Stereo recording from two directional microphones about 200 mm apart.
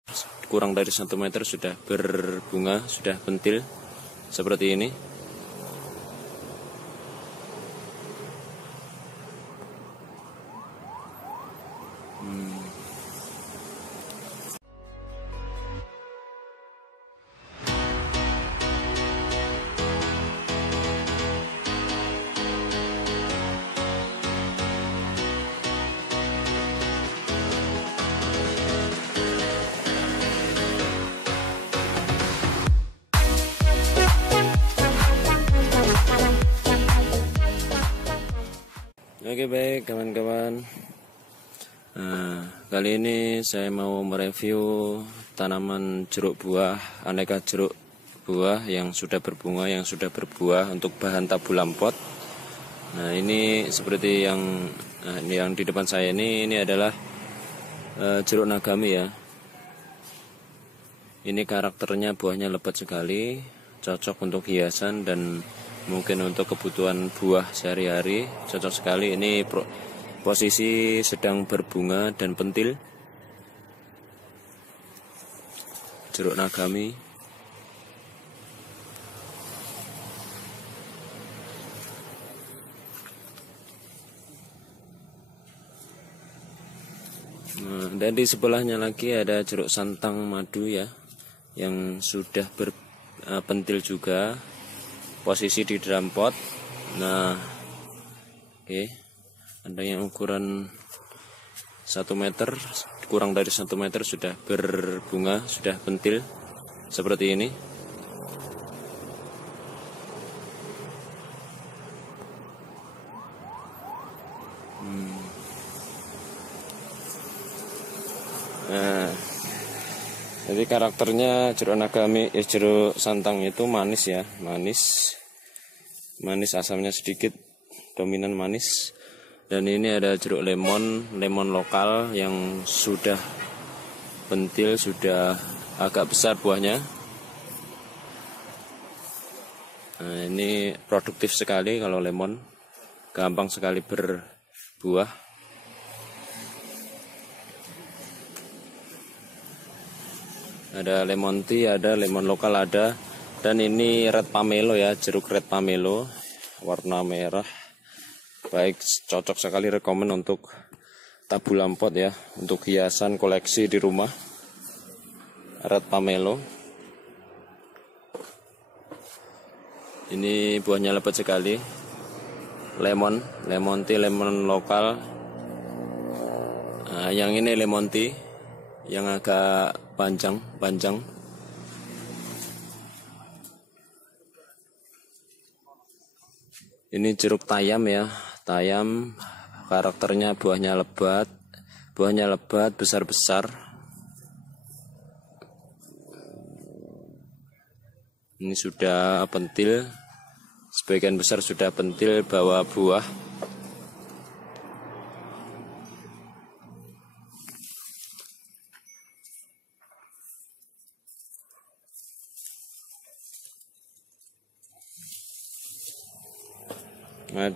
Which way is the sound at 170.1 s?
5° left (ahead or behind).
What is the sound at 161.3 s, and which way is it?
A man's voice, 25° left (ahead or behind).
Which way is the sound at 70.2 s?
15° left (ahead or behind).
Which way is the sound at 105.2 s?
5° right (ahead or behind).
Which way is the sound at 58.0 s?
20° left (ahead or behind).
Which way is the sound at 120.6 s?
5° right (ahead or behind).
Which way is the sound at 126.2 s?
Centre (ahead or behind).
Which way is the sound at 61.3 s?
5° left (ahead or behind).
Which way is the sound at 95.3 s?
5° right (ahead or behind).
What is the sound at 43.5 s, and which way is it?
Speech, 5° left (ahead or behind).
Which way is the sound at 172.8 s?
15° left (ahead or behind).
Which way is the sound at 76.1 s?
20° left (ahead or behind).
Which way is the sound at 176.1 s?
45° left (ahead or behind).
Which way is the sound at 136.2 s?
Centre (ahead or behind).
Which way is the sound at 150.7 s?
Centre (ahead or behind).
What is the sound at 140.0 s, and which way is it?
Speech, centre (ahead or behind).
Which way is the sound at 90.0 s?
20° left (ahead or behind).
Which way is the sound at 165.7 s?
10° left (ahead or behind).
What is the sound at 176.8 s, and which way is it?
Speech, centre (ahead or behind).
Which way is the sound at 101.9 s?
5° left (ahead or behind).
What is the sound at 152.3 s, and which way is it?
Speech, 5° left (ahead or behind).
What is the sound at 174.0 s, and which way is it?
Speech, 10° left (ahead or behind).